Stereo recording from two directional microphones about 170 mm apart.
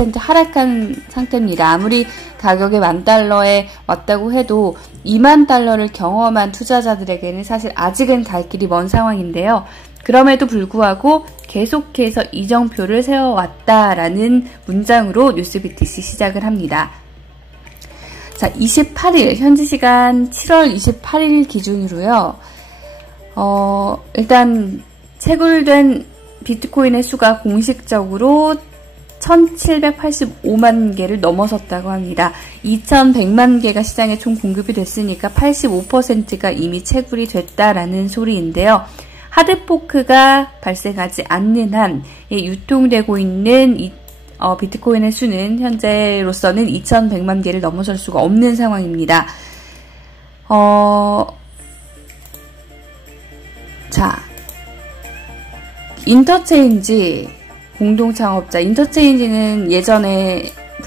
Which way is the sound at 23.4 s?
20° right (ahead or behind).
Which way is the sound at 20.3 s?
10° right (ahead or behind).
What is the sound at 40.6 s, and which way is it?
Speech, 15° right (ahead or behind).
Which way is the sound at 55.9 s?
15° right (ahead or behind).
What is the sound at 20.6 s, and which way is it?
A woman's voice, 25° right (ahead or behind).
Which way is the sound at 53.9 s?
20° right (ahead or behind).